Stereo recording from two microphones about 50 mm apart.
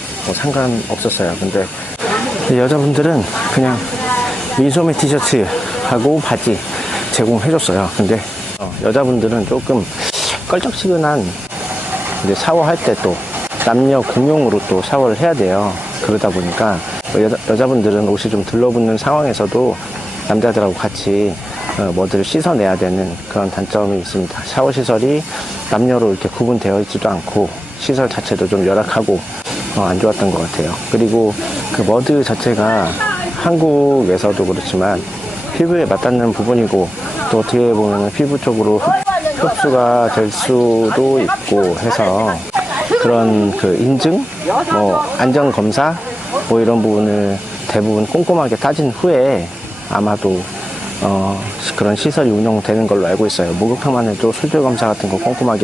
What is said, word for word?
뭐 상관없었어요. 근데 여자분들은 그냥 민소매 티셔츠 하고 바지 제공해줬어요. 근데 어, 여자분들은 조금 껄쩍지근한 이제 샤워할 때 또 남녀 공용으로 또 샤워를 해야 돼요. 그러다 보니까 여자, 여자분들은 옷이 좀 들러붙는 상황에서도 남자들하고 같이 어, 뭐들을 씻어내야 되는 그런 단점이 있습니다. 샤워 시설이 남녀로 이렇게 구분되어 있지도 않고 시설 자체도 좀 열악하고 어, 안 좋았던 것 같아요. 그리고 그 머드 자체가 한국에서도 그렇지만 피부에 맞닿는 부분이고 또 어떻게 보면 피부 쪽으로 흡, 흡수가 될 수도 있고 해서 그런 그 인증, 뭐 안전검사 뭐 이런 부분을 대부분 꼼꼼하게 따진 후에 아마도 어 그런 시설이 운영되는 걸로 알고 있어요. 목욕탕만 해도 술질검사 같은 거 꼼꼼하게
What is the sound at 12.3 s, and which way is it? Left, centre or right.
Speech, centre.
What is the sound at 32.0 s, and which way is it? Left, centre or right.
Speech, centre.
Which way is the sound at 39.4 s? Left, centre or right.
Left.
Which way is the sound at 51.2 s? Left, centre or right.
Centre.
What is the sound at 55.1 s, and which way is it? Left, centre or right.
Speech, centre.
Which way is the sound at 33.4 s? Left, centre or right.
Centre.